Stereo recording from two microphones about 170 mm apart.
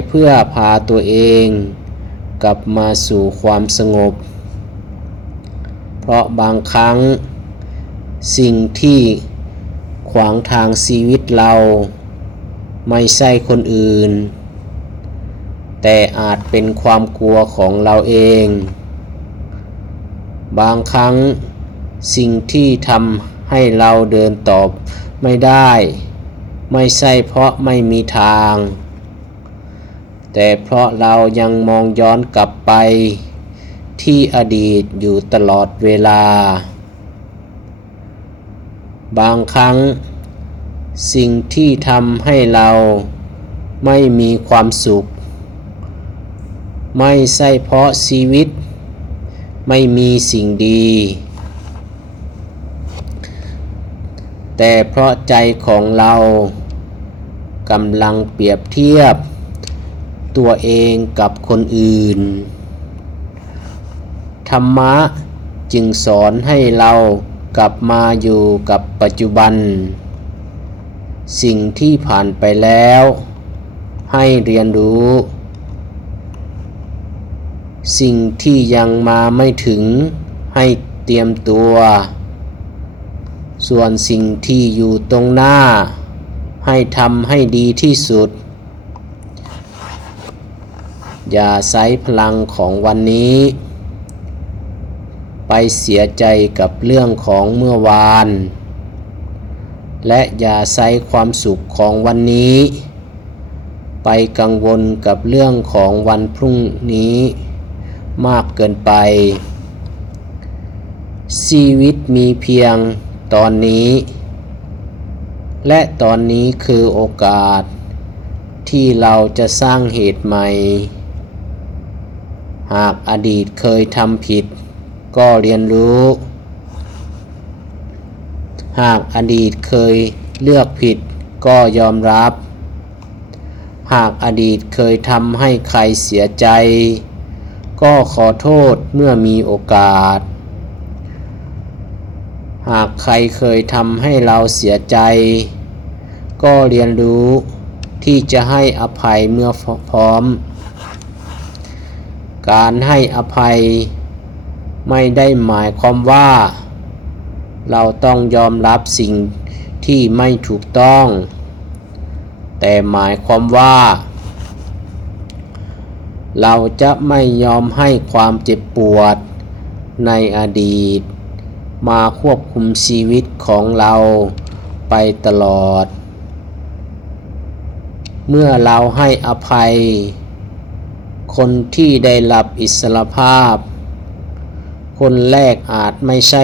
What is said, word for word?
เพื่อพาตัวเองกลับมาสู่ความสงบเพราะบางครั้งสิ่งที่ขวางทางชีวิตเราไม่ใช่คนอื่นแต่อาจเป็นความกลัวของเราเองบางครั้งสิ่งที่ทำให้เราเดินต่อไม่ได้ไม่ใช่เพราะไม่มีทางแต่เพราะเรายังมองย้อนกลับไปที่อดีตอยู่ตลอดเวลาบางครั้งสิ่งที่ทำให้เราไม่มีความสุขไม่ใช่เพราะชีวิตไม่มีสิ่งดีแต่เพราะใจของเรากำลังเปรียบเทียบตัวเองกับคนอื่นธรรมะจึงสอนให้เรากลับมาอยู่กับปัจจุบันสิ่งที่ผ่านไปแล้วให้เรียนรู้สิ่งที่ยังมาไม่ถึงให้เตรียมตัวส่วนสิ่งที่อยู่ตรงหน้าให้ทำให้ดีที่สุดอย่าใช้พลังของวันนี้ไปเสียใจกับเรื่องของเมื่อวานและอย่าใช้ความสุขของวันนี้ไปกังวลกับเรื่องของวันพรุ่งนี้มากเกินไปชีวิตมีเพียงตอนนี้และตอนนี้คือโอกาสที่เราจะสร้างเหตุใหม่หากอดีตเคยทำผิดก็เรียนรู้หากอดีตเคยเลือกผิดก็ยอมรับหากอดีตเคยทำให้ใครเสียใจก็ขอโทษเมื่อมีโอกาสหากใครเคยทำให้เราเสียใจก็เรียนรู้ที่จะให้อภัยเมื่อพร้อมการให้อภัยไม่ได้หมายความว่าเราต้องยอมรับสิ่งที่ไม่ถูกต้องแต่หมายความว่าเราจะไม่ยอมให้ความเจ็บปวดในอดีตมาควบคุมชีวิตของเราไปตลอดเมื่อเราให้อภัยคนที่ได้รับอิสรภาพคนแรกอาจไม่ใช่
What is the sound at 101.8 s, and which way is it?
Speech, 60° right (ahead or behind).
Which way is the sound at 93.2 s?
70° right (ahead or behind).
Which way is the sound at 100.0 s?
65° right (ahead or behind).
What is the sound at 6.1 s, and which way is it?
Speech, 65° right (ahead or behind).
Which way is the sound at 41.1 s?
70° right (ahead or behind).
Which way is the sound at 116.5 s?
70° right (ahead or behind).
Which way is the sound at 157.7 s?
60° right (ahead or behind).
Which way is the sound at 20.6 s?
60° right (ahead or behind).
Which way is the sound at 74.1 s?
70° right (ahead or behind).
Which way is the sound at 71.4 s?
70° right (ahead or behind).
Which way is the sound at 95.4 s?
70° right (ahead or behind).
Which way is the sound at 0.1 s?
65° right (ahead or behind).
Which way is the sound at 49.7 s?
65° right (ahead or behind).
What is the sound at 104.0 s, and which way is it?
Speech, 70° right (ahead or behind).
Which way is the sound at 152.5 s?
60° right (ahead or behind).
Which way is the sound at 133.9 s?
65° right (ahead or behind).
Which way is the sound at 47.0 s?
65° right (ahead or behind).